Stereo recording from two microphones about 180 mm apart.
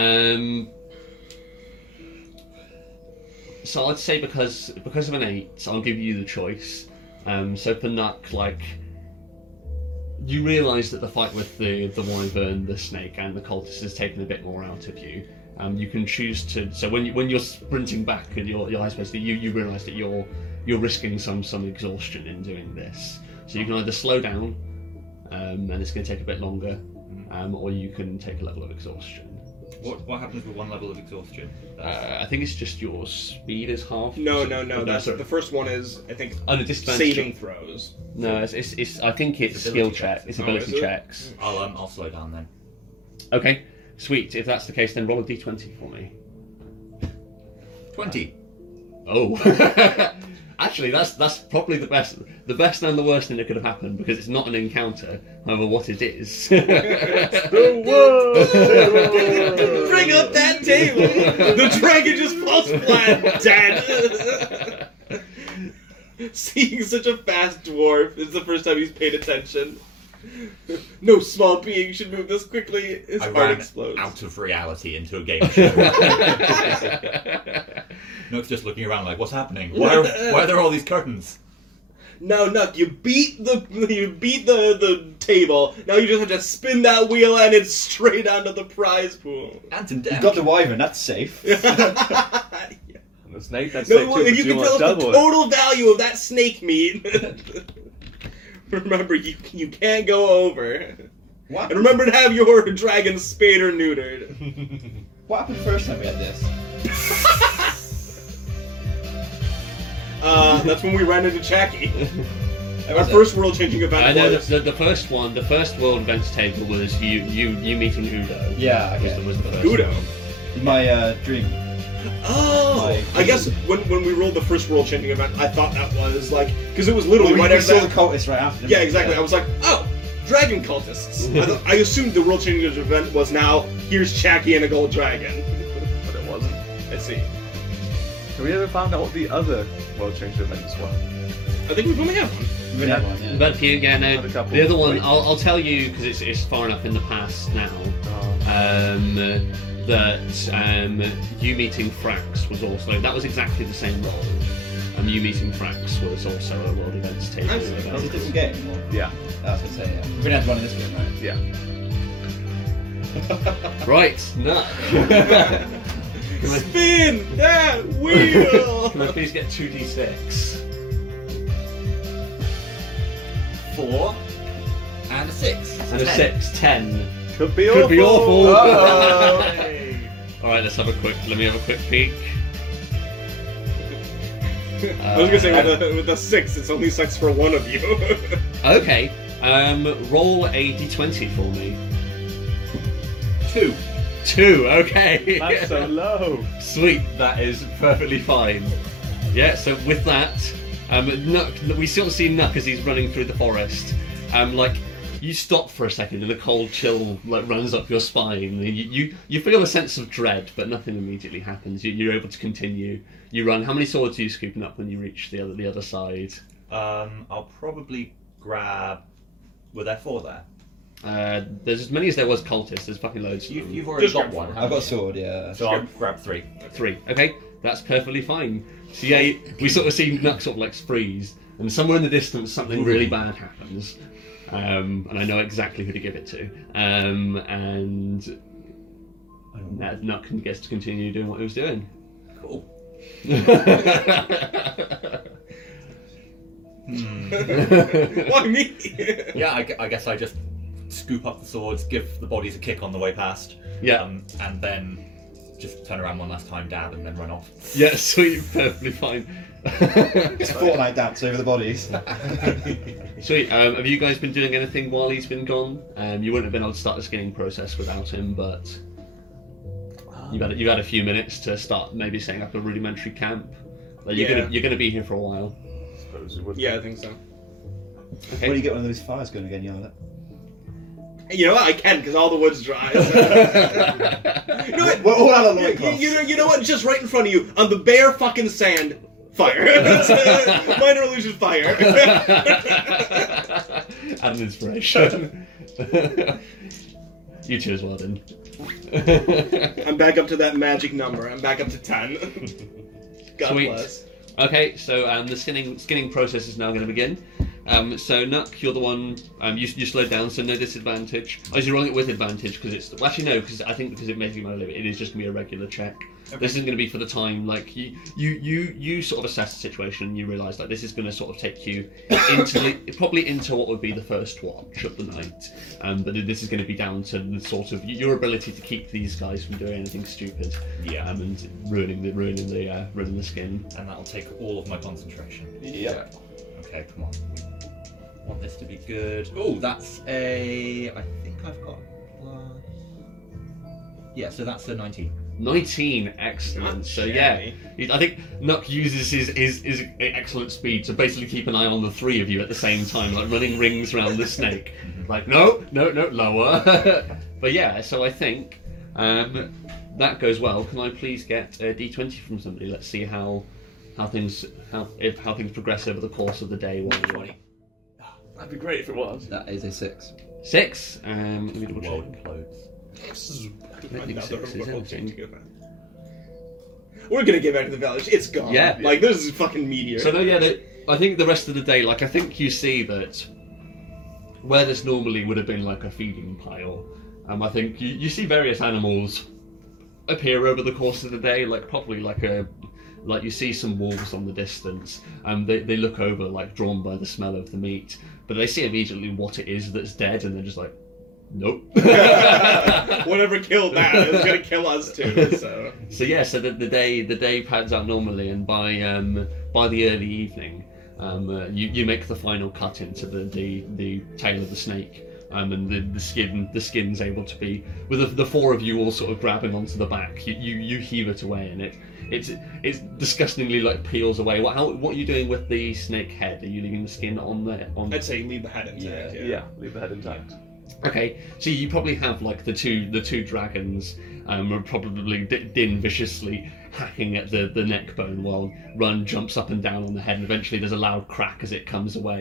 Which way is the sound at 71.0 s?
55° right (ahead or behind).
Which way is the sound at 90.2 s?
45° right (ahead or behind).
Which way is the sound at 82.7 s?
55° right (ahead or behind).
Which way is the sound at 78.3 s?
35° right (ahead or behind).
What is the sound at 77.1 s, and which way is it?
Chuckle, 50° left (ahead or behind).